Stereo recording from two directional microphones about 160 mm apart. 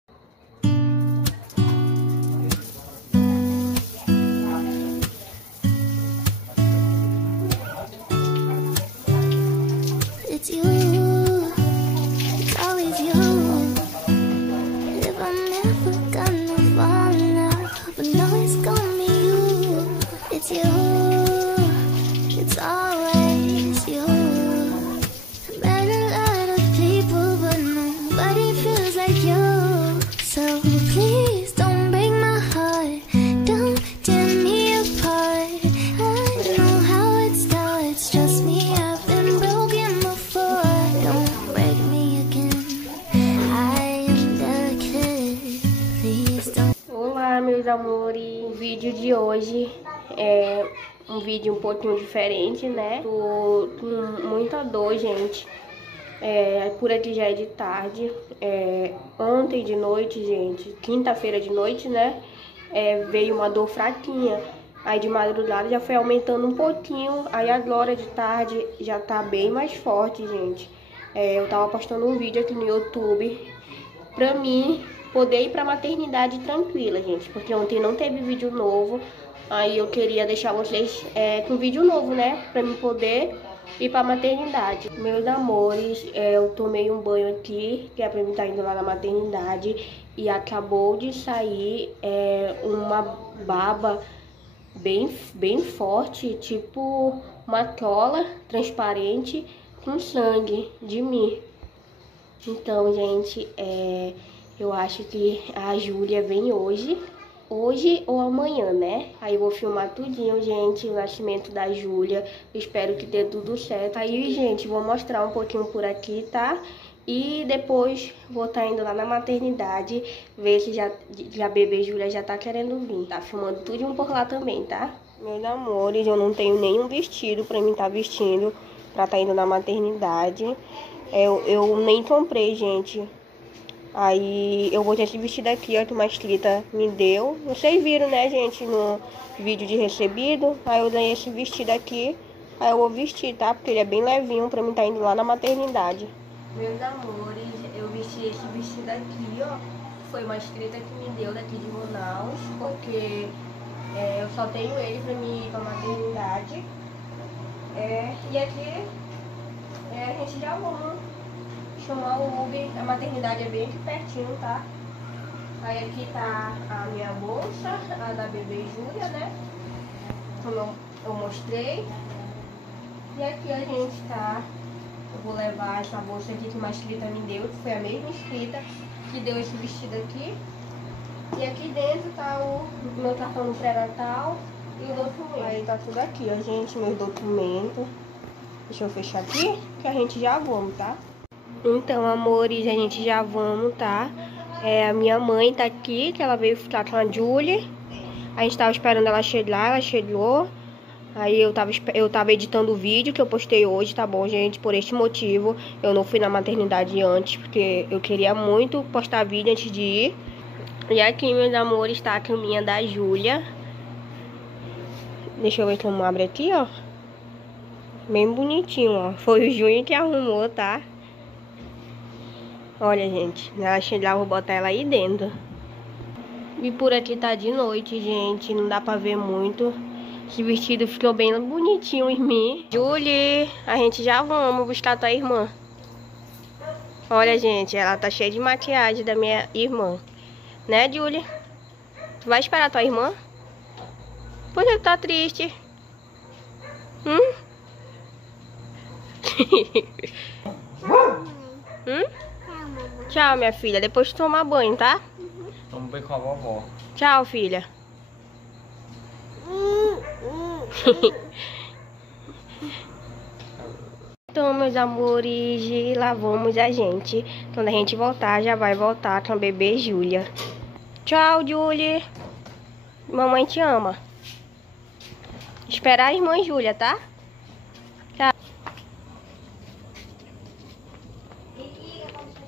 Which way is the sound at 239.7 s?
15° left (ahead or behind).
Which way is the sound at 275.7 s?
5° left (ahead or behind).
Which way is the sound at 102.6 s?
30° right (ahead or behind).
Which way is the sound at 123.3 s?
10° right (ahead or behind).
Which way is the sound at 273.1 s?
5° left (ahead or behind).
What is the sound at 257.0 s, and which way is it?
A woman's voice, 5° left (ahead or behind).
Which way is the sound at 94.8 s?
30° right (ahead or behind).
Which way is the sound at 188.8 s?
30° left (ahead or behind).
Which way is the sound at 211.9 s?
Centre (ahead or behind).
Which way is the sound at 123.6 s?
25° right (ahead or behind).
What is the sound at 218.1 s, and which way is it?
A woman's voice, centre (ahead or behind).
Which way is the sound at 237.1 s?
5° right (ahead or behind).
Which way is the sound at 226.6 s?
10° right (ahead or behind).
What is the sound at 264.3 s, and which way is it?
A woman's voice, 5° left (ahead or behind).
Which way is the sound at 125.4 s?
5° left (ahead or behind).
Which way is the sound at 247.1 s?
Centre (ahead or behind).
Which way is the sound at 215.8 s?
5° right (ahead or behind).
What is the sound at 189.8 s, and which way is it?
A woman's voice, 45° left (ahead or behind).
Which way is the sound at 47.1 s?
20° right (ahead or behind).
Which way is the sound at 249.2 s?
Centre (ahead or behind).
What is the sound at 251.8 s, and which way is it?
A woman's voice, 5° left (ahead or behind).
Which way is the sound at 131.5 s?
Centre (ahead or behind).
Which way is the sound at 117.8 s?
25° right (ahead or behind).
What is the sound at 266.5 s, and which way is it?
A woman's voice, 5° right (ahead or behind).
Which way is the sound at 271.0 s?
Centre (ahead or behind).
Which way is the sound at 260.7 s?
5° left (ahead or behind).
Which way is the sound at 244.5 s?
5° right (ahead or behind).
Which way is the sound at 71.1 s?
30° right (ahead or behind).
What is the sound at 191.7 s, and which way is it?
Speech, 5° left (ahead or behind).